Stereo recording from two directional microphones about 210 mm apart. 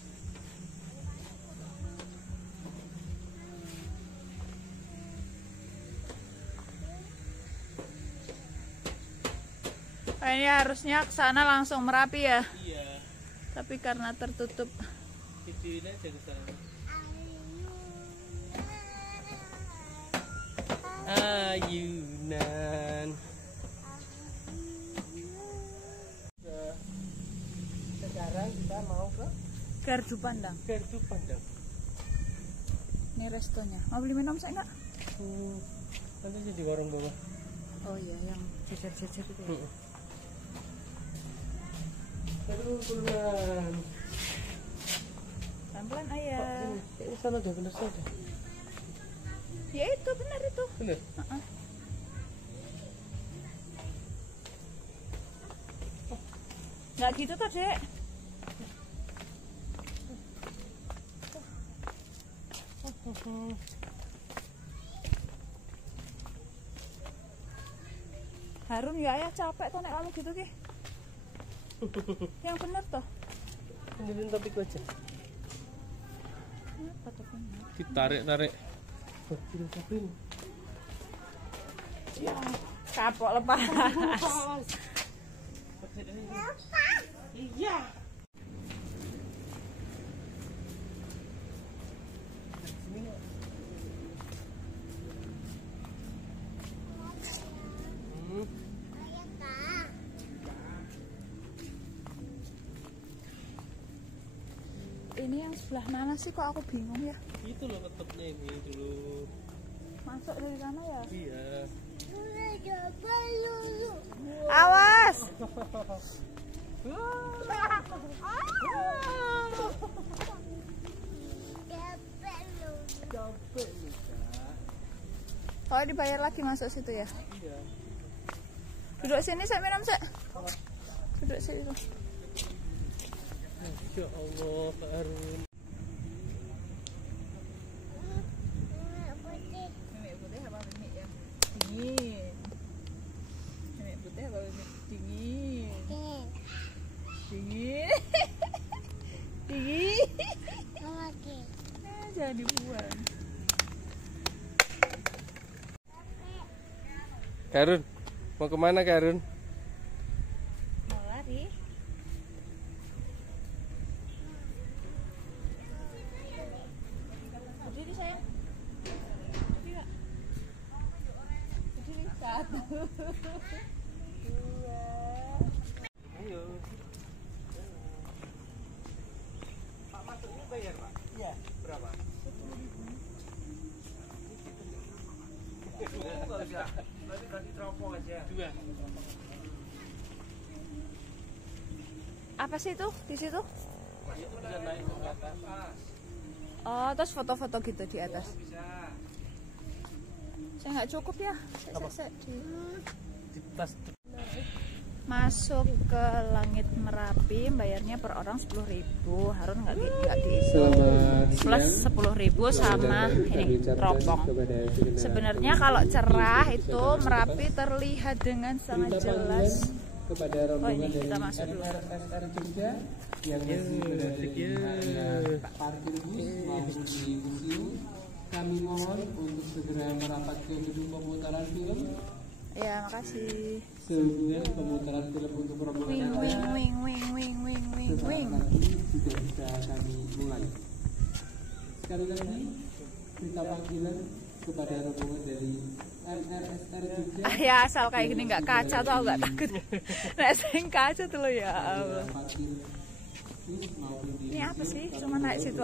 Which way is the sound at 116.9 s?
5° right (ahead or behind).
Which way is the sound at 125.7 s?
15° left (ahead or behind).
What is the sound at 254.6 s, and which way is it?
A woman's voice, 10° left (ahead or behind).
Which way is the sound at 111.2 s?
50° right (ahead or behind).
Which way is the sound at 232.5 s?
15° right (ahead or behind).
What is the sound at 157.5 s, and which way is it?
Speech, 5° right (ahead or behind).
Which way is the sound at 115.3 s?
5° right (ahead or behind).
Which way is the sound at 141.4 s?
5° right (ahead or behind).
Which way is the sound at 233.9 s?
35° left (ahead or behind).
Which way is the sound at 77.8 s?
50° right (ahead or behind).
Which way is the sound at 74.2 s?
10° right (ahead or behind).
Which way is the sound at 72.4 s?
10° left (ahead or behind).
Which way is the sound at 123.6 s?
Centre (ahead or behind).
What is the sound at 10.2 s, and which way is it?
A woman's voice, centre (ahead or behind).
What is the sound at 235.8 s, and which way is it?
Speech, 5° right (ahead or behind).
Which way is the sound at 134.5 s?
45° left (ahead or behind).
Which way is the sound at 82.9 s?
10° left (ahead or behind).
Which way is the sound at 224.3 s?
50° left (ahead or behind).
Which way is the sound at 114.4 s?
15° left (ahead or behind).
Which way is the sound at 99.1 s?
55° right (ahead or behind).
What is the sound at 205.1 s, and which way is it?
Speech, centre (ahead or behind).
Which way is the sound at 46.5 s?
10° left (ahead or behind).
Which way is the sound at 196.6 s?
5° right (ahead or behind).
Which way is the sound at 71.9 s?
5° right (ahead or behind).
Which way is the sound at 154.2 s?
5° left (ahead or behind).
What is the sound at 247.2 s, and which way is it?
A woman's voice, 5° left (ahead or behind).